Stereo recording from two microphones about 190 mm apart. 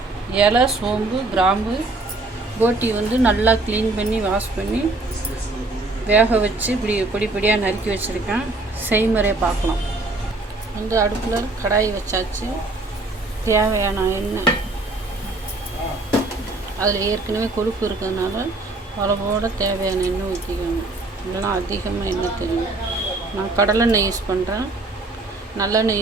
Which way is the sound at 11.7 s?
15° right (ahead or behind).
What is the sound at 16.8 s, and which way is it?
Speech, 15° right (ahead or behind).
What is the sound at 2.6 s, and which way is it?
Speech, 10° right (ahead or behind).